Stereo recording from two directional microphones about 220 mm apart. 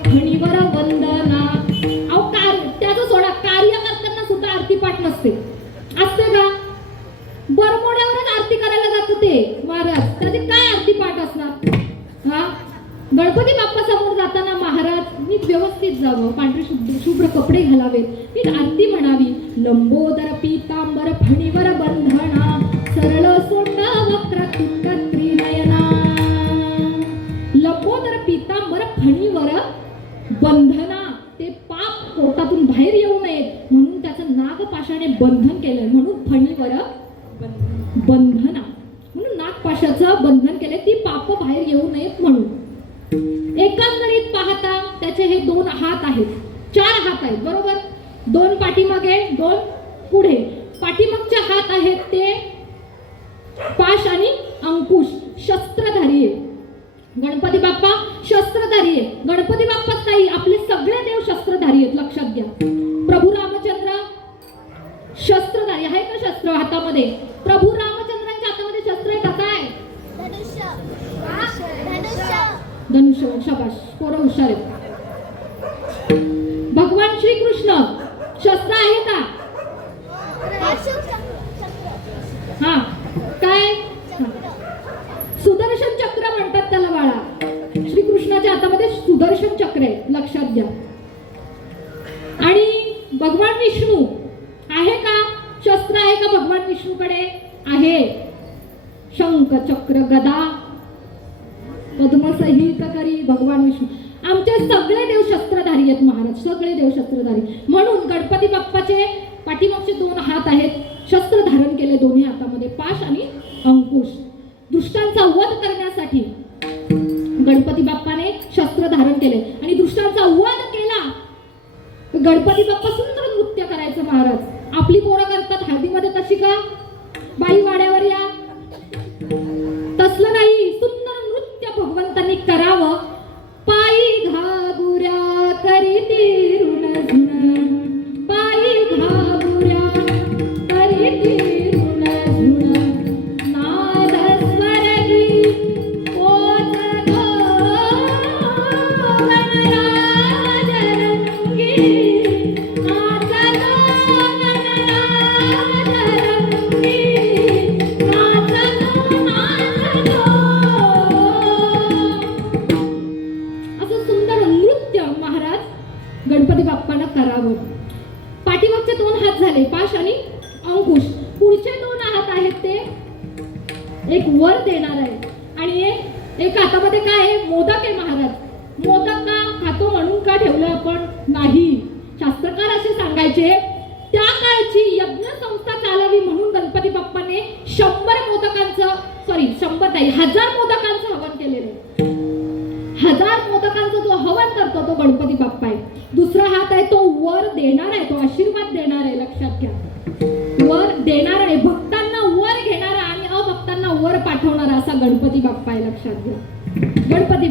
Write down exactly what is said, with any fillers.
घणीवर वंदना. अहो कार्य त्याचं सोडा, कार्य करताना सुद्धा आरती पाठ नसते. असते का? बरमोड्यावरच आरती करायला जात ते महाराज, त्याचे काय आरती पाठ असणार? हा, गणपती बाप्पा समोर जाताना महाराज नीट व्यवस्थित जावं, पांढरे शुभ्र शुभ्र कपडे घालावेत, नीट आरती म्हणावी. लंबोदर पीतांबर फणीवर बंधना, सरळ सोंड वक्रतुंड त्रिनयना. लंबोदर पीतांबर फणीवर बंधना, ते पाप पोटातून बाहेर येऊ नयेत म्हणून त्याचं नागपाशाने बंधन केलंय, म्हणून फणीवर बंधना, म्हणून नागपाशाचं बंधन केलंय, ती पाप बाहेर येऊ नयेत म्हणून. एकंदरीत पाहता त्याचे हे दोन हात आहेत, चार हात आहेत बरोबर. दोन पाठीमागे, दोन पुढे. पाठीमागचे हात आहेत ते पाश आणि अंकुश, शस्त्रधारी आहे. गणपती बाप्पा शस्त्रधारी आहे. गणपती बाप्पाच नाही, आपले सगळे देव शस्त्रधारी आहेत, लक्षात घ्या. प्रभू रामचंद्र शस्त्रधारी आहे का? शस्त्र हातामध्ये. प्रभू रामचंद्रांच्या हातामध्ये शस्त्र आहे का? काय? धनुष्य. शाबाश, पोरं हुशार आहेत. भगवान श्री कृष्ण शस्त्र आहे का? हा, काय? सुदर्शन चक्र म्हणतात त्याला बाळा. श्रीकृष्णाच्या हातामध्ये सुदर्शन चक्र आहे, लक्षात घ्या. आणि भगवान विष्णू आहे का? शस्त्र आहे का भगवान विष्णूकडे? आहे. शंख चक्र गदा पद्मसहित करी भगवान विष्णू. आमचे सगळे देव शस्त्रधारी आहेत महाराज, सगळे देव शस्त्रधारी. म्हणून गणपती बाप्पाचे पाठीमागचे दोन हात आहेत, शस्त्र धारण केले दोन्ही हातामध्ये, पाश आणि अंकुश. दुष्टांचा वध करण्यासाठी गणपती बाप्पाने शस्त्र धारण केले आणि दुष्टांचा वध केला. गणपती बाप्पा सुंदर नृत्य करायचं महाराज. आपली पोरं करतात हळदीमध्ये तशी का? बाई वाड्यावर या, तसलं नाही. सुंदर नृत्य भगवंतांनी करावं. पायी घागुऱ्या करीती ऋण झुण, पायी घागुऱ्या करीती ऋण झुण, नाद स्वर्गी पोच गणराज रंगी, नाच गणराज रंगी, नाच नाच. असं सुंदर नृत्य महाराज गणपती बाप्पांना करावं. पाठीमागचे दोन हात झाले, पाश आणि अंकुश. पुढचे दोन हात आहेत ते एक वर देणार आहे आणि एक हातामध्ये काय आहे? मोदक आहे महाराज. मोदक का खातो म्हणून का ठेवलं आपण? नाही. शास्त्रकार असे सांगायचे, त्या काळची यज्ञ संस्था चालावी म्हणून गणपती बाप्पाने शंभर मोदकांचं सॉरी शंभर नाही हजार मोदकांचं हवन केलेलं. हजार मोदकांचा जो हवन करतो तो गणपती बाप्पा आहे. दुसरा हात आहे तो वर देणार आहे, तो आशीर्वाद देणार आहे, लक्षात घ्या. वर देणार आहे, भक्तांना वर घेणारा आणि अभक्तांना वर पाठवणारा असा गणपती बाप्पा आहे, लक्षात घ्या. गणपती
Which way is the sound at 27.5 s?
55° left (ahead or behind).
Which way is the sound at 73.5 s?
55° left (ahead or behind).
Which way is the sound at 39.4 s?
55° left (ahead or behind).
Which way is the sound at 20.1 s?
55° left (ahead or behind).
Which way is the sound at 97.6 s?
55° left (ahead or behind).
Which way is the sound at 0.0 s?
55° left (ahead or behind).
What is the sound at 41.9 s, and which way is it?
A woman's voice, 55° left (ahead or behind).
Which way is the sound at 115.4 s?
55° left (ahead or behind).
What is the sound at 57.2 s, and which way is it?
A woman's voice, 55° left (ahead or behind).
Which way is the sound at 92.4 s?
55° left (ahead or behind).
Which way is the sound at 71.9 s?
30° right (ahead or behind).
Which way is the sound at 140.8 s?
55° left (ahead or behind).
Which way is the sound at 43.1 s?
55° left (ahead or behind).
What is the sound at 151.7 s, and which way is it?
Music, 55° left (ahead or behind).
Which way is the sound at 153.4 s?
55° left (ahead or behind).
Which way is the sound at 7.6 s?
55° left (ahead or behind).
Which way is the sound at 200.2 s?
55° left (ahead or behind).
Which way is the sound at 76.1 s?
55° left (ahead or behind).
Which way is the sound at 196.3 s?
55° left (ahead or behind).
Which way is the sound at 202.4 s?
55° left (ahead or behind).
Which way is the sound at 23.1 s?
55° left (ahead or behind).